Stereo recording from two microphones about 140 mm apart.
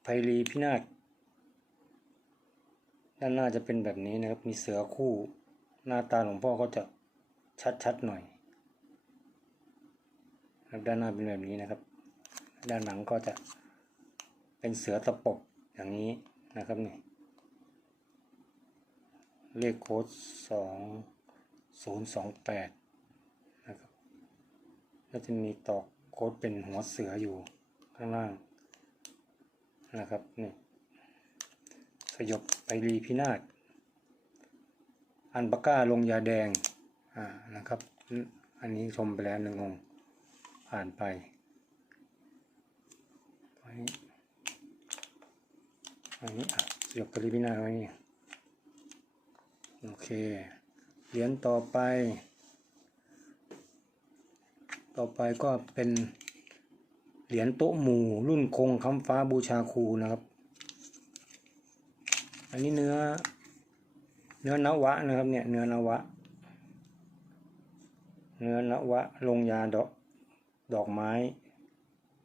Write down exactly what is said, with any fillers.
ไพลีพินาศด้านหน้าจะเป็นแบบนี้นะครับมีเสือคู่หน้าตาหลวงพ่อก็จะชัดๆหน่อยด้านหน้าเป็นแบบนี้นะครับด้านหลังก็จะเป็นเสือตะปบอย่างนี้นะครับนี่เลขโค้ดสองศูนย์สองแปดนะครับแล้วจะมีตอกโค้ดเป็นหัวเสืออยู่ข้างล่างนะครับนี่สยบไพลีพินาศอันปาก้าลงยาแดงอ่านะครับอันนี้ชมไปแล้วหนึ่งองค์ผ่านไปอันนี้อันนี้อ่ะสยบไพลีพินาศไว้นี่โอเคเหรียญต่อไปต่อไปก็เป็นเหรียญโต๊ะหมู่รุ่นคงคำฟ้าบูชาครูนะครับอันนี้เนื้อเนื้อนวะนะครับเนี่ยเนื้อนวะเนื้อนวะลงยาดอกดอกไม้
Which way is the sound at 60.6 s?
Centre (ahead or behind).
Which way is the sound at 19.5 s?
Centre (ahead or behind).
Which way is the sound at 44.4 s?
10° right (ahead or behind).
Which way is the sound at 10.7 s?
Centre (ahead or behind).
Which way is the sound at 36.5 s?
20° right (ahead or behind).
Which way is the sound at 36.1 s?
Centre (ahead or behind).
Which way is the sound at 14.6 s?
Centre (ahead or behind).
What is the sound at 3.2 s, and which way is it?
Speech, centre (ahead or behind).